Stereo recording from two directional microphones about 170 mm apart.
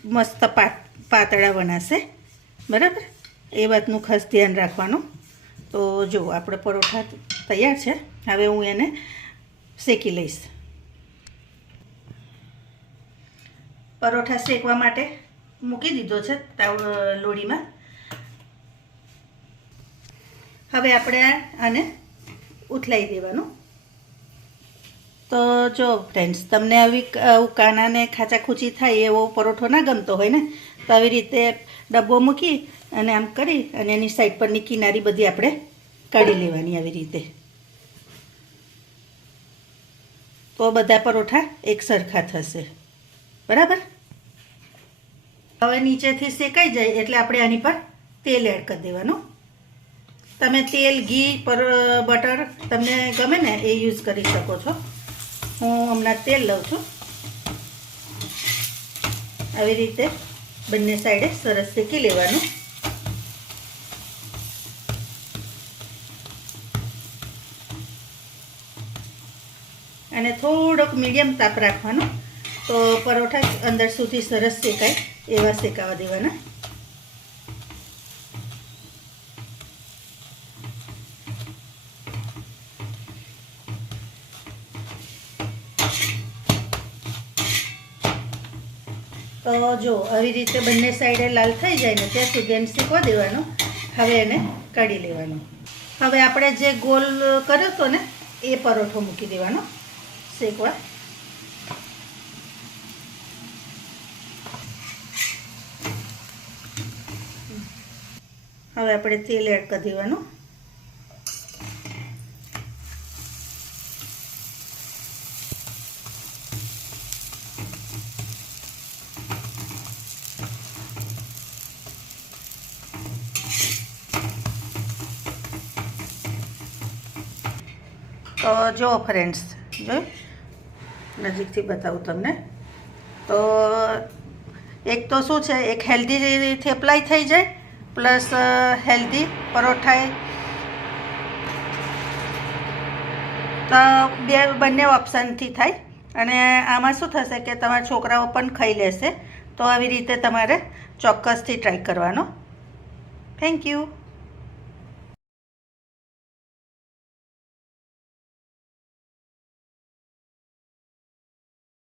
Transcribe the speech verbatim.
મસ્ત પાતળા બનાશે, બરાબર? એ વાતનું ખાસ ધ્યાન રાખવાનું. તો જો આપણે પરોઠા તૈયાર છે. હવે હું એને શેકી લઈશ. પરોઠા શેકવા માટે મૂકી દીધો છે લોઢીમાં. હવે આપણે આને ઉથલાઈ દેવાનું. તો જો ફ્રેન્ડ્સ, તમને આવી કાનાને ખાચાખૂચી થાય એવો પરોઠો ના ગમતો હોય ને, તો આવી રીતે ડબ્બો મૂકી અને આમ કરી અને એની સાઈડ પરની કિનારી બધી આપણે કાઢી લેવાની આવી રીતે. તો બધા પરોઠા એક સરખા થશે, બરાબર? હવે નીચેથી શેકાઈ જાય એટલે આપણે આની પર તેલ એડ કરી દેવાનું. તમે તેલ, ઘી, પર બટર તમને ગમે ને એ યુઝ કરી શકો છો. હું હમણાં તેલ લઉં છું. આવી રીતે બંને સાઈડે સરસ શેકી લેવાનું. અને થોડોક મીડિયમ તાપ રાખવાનો, તો પરોઠા અંદર સુધી સરસ શેકાય એવા શેકાવા દેવાના. તો જો આવી રીતે બંને સાઈડે લાલ થઈ જાય ને ત્યાં સુધી એને શેકવા દેવાનો. હવે એને કાઢી લેવાનું. હવે આપણે જે ગોલ કર્યો હતો ને એ પરોઠો મૂકી દેવાનો શેકવા. હવે આપણે તેલ એડ કરી દેવાનું. તો જો ફ્રેન્ડ્સ, જો નજીકથી બતાવું તમને. તો એક તો શું છે, એક હેલ્ધી થેપલાય થઈ જાય, પ્લસ હેલ્ધી પરોઠાએ. તો બે બંને ઓપ્શનથી થાય. અને આમાં શું થશે કે તમારા છોકરાઓ પણ ખાઈ લેશે. તો આવી રીતે તમારે ચોક્કસથી ટ્રાય કરવાનો. Thank you.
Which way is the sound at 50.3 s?
50° right (ahead or behind).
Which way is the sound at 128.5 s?
10° left (ahead or behind).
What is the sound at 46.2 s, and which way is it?
Speech, 50° right (ahead or behind).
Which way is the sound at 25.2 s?
35° right (ahead or behind).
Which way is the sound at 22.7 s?
45° right (ahead or behind).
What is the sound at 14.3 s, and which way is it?
A woman's voice, 45° right (ahead or behind).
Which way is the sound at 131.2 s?
10° left (ahead or behind).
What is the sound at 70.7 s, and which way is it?
Speech, 50° right (ahead or behind).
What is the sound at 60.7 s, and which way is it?
Speech, 45° right (ahead or behind).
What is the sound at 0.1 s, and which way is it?
Speech, 35° right (ahead or behind).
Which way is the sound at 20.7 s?
40° right (ahead or behind).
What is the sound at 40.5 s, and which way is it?
Speech, 25° right (ahead or behind).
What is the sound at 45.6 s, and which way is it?
A woman's voice, 50° right (ahead or behind).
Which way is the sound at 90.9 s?
45° right (ahead or behind).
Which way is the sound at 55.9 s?
50° right (ahead or behind).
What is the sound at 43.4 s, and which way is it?
A woman's voice, 30° right (ahead or behind).